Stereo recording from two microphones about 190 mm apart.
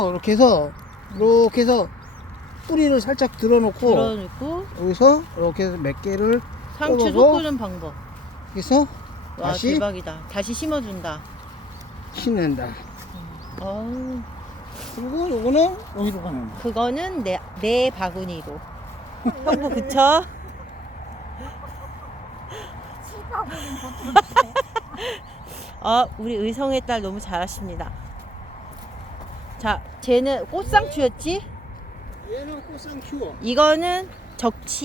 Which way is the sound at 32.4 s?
55° left (ahead or behind).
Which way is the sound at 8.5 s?
50° left (ahead or behind).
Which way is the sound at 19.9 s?
10° right (ahead or behind).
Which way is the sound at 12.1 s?
55° left (ahead or behind).